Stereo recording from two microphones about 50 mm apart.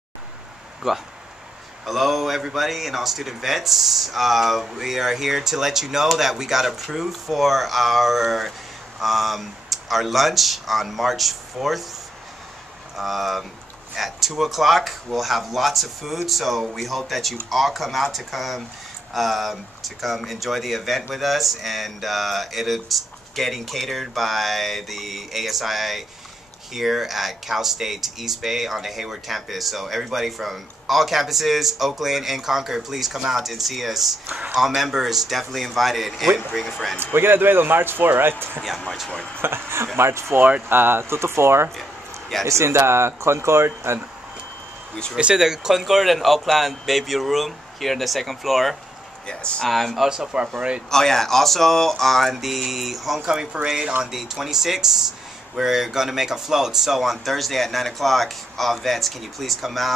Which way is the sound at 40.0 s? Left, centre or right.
Right.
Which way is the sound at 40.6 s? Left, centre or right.
Right.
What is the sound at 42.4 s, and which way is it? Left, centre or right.
Speech, right.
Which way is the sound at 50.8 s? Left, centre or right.
Centre.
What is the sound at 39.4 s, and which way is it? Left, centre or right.
Speech, right.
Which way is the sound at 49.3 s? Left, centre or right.
Centre.